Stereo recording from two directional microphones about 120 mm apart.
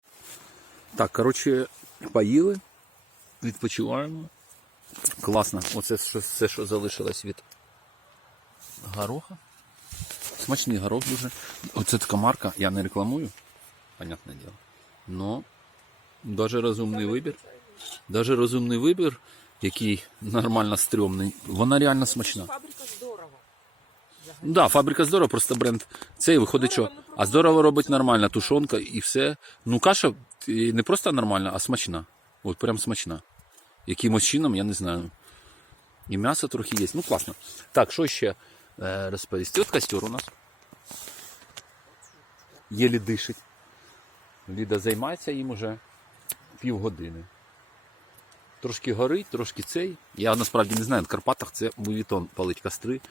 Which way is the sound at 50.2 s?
5° right (ahead or behind).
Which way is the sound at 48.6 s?
10° left (ahead or behind).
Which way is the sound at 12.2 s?
30° right (ahead or behind).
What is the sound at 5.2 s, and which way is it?
Speech, 15° right (ahead or behind).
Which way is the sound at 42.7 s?
20° left (ahead or behind).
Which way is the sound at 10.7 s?
55° right (ahead or behind).